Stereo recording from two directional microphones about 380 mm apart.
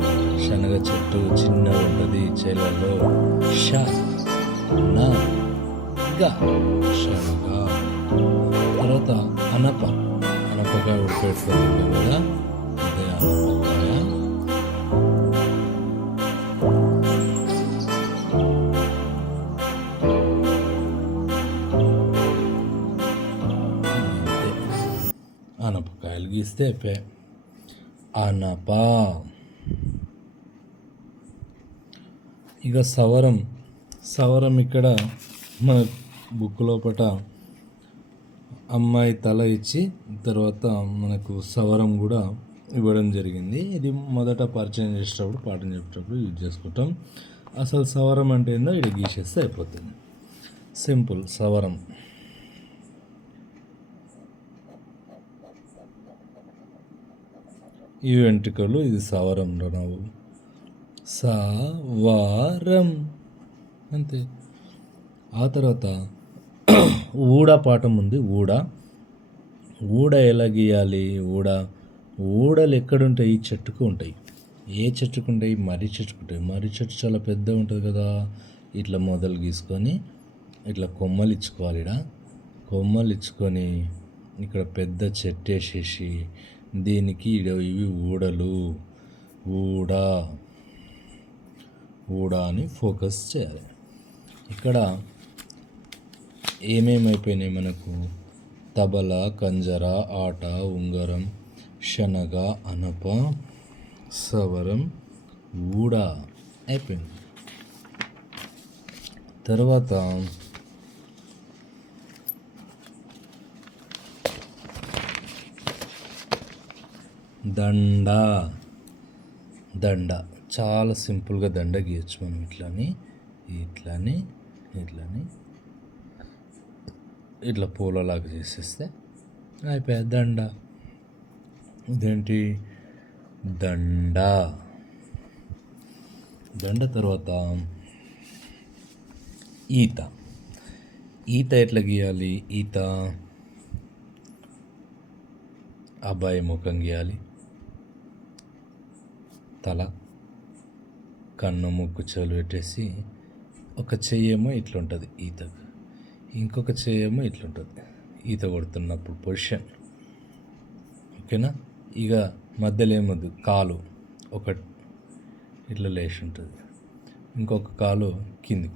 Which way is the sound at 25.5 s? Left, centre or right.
Centre.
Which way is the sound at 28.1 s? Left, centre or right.
Centre.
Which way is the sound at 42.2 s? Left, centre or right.
Centre.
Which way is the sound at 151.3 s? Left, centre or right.
Centre.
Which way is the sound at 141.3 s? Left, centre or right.
Right.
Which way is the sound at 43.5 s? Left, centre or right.
Right.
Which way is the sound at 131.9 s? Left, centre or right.
Centre.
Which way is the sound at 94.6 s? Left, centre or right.
Centre.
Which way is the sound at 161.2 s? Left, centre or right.
Centre.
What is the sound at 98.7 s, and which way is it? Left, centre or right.
Speech, centre.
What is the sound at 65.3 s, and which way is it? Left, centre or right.
Speech, centre.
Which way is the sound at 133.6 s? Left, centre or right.
Right.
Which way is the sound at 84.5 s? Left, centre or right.
Centre.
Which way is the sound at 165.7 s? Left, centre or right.
Centre.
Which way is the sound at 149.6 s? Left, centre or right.
Centre.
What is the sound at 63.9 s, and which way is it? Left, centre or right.
Speech, centre.